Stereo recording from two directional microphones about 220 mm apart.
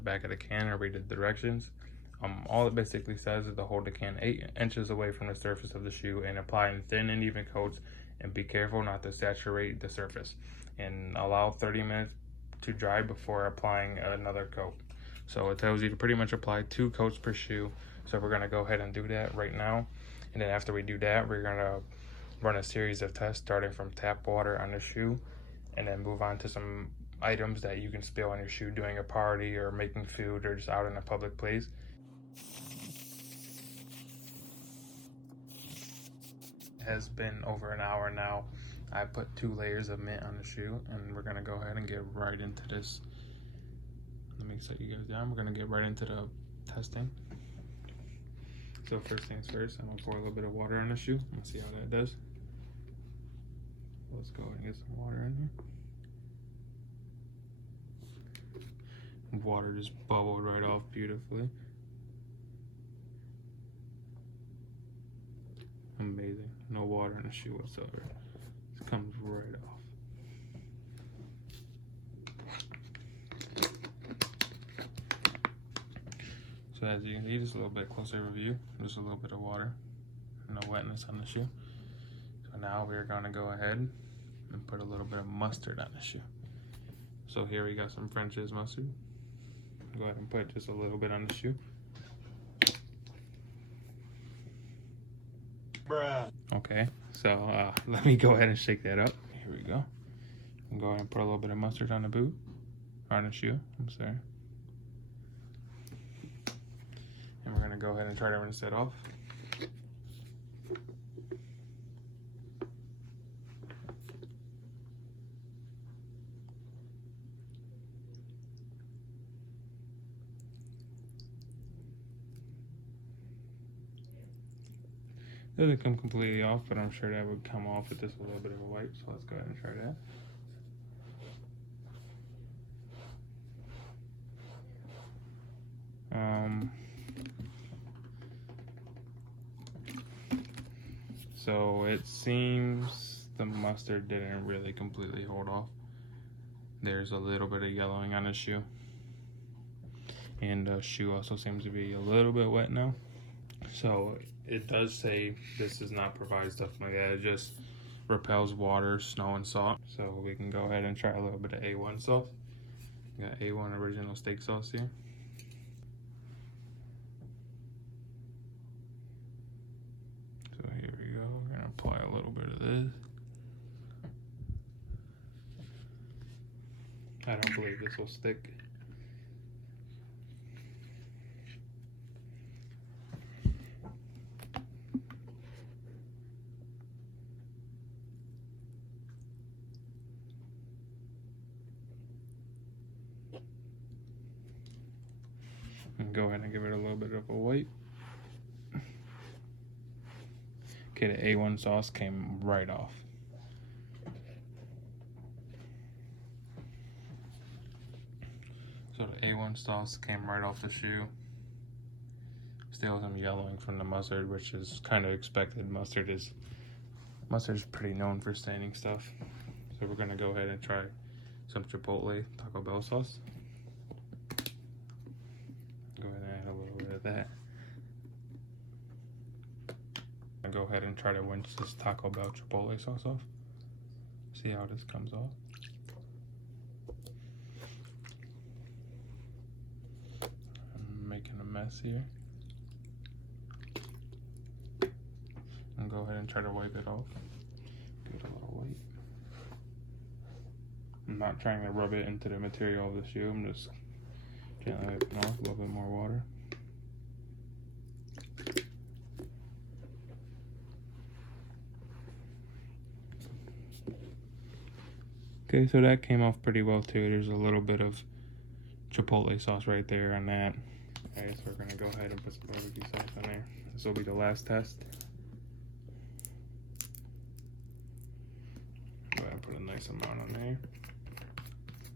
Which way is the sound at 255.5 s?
40° right (ahead or behind).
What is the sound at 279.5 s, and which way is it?
Computer keyboard, 35° right (ahead or behind).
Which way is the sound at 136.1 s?
40° right (ahead or behind).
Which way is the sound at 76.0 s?
40° right (ahead or behind).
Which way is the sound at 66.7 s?
40° right (ahead or behind).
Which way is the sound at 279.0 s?
45° right (ahead or behind).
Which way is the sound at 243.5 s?
25° right (ahead or behind).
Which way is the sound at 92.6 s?
50° right (ahead or behind).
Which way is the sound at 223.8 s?
50° right (ahead or behind).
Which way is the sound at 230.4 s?
30° right (ahead or behind).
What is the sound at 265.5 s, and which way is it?
Speech, 35° right (ahead or behind).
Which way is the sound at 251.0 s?
40° right (ahead or behind).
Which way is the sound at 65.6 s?
40° right (ahead or behind).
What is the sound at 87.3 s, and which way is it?
Speech, 25° right (ahead or behind).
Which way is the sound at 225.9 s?
45° right (ahead or behind).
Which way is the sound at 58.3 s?
45° right (ahead or behind).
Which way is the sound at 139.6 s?
35° right (ahead or behind).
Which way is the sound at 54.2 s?
40° right (ahead or behind).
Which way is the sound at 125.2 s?
40° right (ahead or behind).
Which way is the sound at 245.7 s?
25° right (ahead or behind).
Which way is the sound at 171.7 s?
35° right (ahead or behind).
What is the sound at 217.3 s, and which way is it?
Speech, 15° right (ahead or behind).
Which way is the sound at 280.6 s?
50° right (ahead or behind).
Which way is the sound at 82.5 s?
25° right (ahead or behind).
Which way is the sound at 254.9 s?
25° right (ahead or behind).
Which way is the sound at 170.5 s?
35° right (ahead or behind).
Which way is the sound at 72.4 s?
45° right (ahead or behind).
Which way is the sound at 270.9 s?
40° right (ahead or behind).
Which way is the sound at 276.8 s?
20° right (ahead or behind).